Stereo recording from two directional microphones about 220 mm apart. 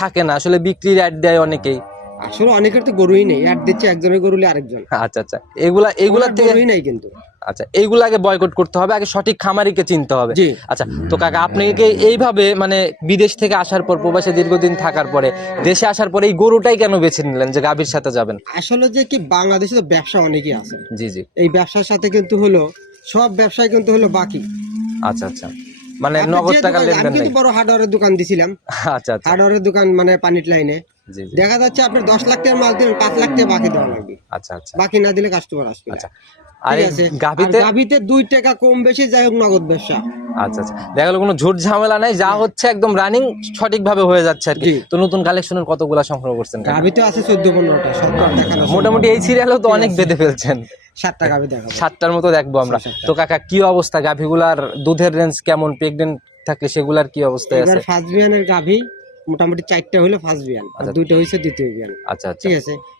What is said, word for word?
থাকে না আসলে, বিক্রির অ্যাড দেয় অনেকেই। আসলে অনেকের তো গরুই নেই, অ্যাড দিচ্ছে একজনের গরু হলে আরেকজন। আচ্ছা আচ্ছা, এগুলা এগুলা গরুই নাই কিন্তু। আচ্ছা, এগুলো আগে বয়কট করতে হবে, আগে সঠিক খামারিকে চিনতে হবে। আচ্ছা, তো কাকা আপনাকে এইভাবে মানে বিদেশ থেকে আসার পর, প্রবাসে দীর্ঘদিন থাকার পরে দেশে আসার পরে এই গরুটাই কেন বেছে নিলেন যে গাভীর সাথে যাবেন? আসলে যে কি বাংলাদেশে তো ব্যবসা অনেকই আছে। জি জি, এই ব্যবসার সাথে কিন্তু হলো সব ব্যবসায় কিন্তু হলো বাকি। আচ্ছা আচ্ছা, মানে নগদ টাকা লেনদেন নাই। কিন্তু বড় হার্ডওয়্যারের দোকান দিছিলাম। আচ্ছা আচ্ছা, হার্ডওয়্যারের দোকান মানে পানির লাইনে। জি জি, দেখা যাচ্ছে আপনি দশ লাখ টাকার মাল দিলেন, পাঁচ লাখ টাকা বাকি দেওয়া লাগবে। আচ্ছা আচ্ছা, বাকি না দিলে কাস্টমার আসবে। আচ্ছা, আর গাভীতে গাভীতে দুই টাকা কম বেশি যাই হোক নগদ ব্যবসা। আচ্ছা আচ্ছা, দেখা গেল কোনো ঝুট ঝামেলা নাই, যা হচ্ছে একদম রানিং সঠিক ভাবে হয়ে যাচ্ছে আর কি। তো নতুন কালেকশনের কতগুলা সংগ্রহ করছেন? গাভীতে আছে চোদ্দ পনেরোটা, সবটা দেখানো মোটামুটি। এই সিরিয়ালেও তো অনেক বেঁধে ফেলছেন। সাতটা গাভী দেখাবো, সাতটার মতো দেখবো আমরা। তো কাকা কি অবস্থা গাভীগুলার? দুধের রেঞ্জ কেমন? প্রেগন্যান্ট থাকলে সেগুলার কি অবস্থা আছে? ফার্স্ট বিয়ানের গাভী মোটামুটি চারটা হলো ফার্স্ট বিয়ান, আর দুইটা হইছে দ্বিতীয় বিয়ান। আচ্ছা আচ্ছা, ঠিক আছে।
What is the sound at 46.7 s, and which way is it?
Speech, 55° right (ahead or behind).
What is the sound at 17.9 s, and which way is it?
Speech, centre (ahead or behind).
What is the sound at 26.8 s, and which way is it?
A man's voice, 55° right (ahead or behind).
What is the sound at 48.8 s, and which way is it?
Speech, 5° right (ahead or behind).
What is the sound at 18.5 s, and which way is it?
Speech, 55° right (ahead or behind).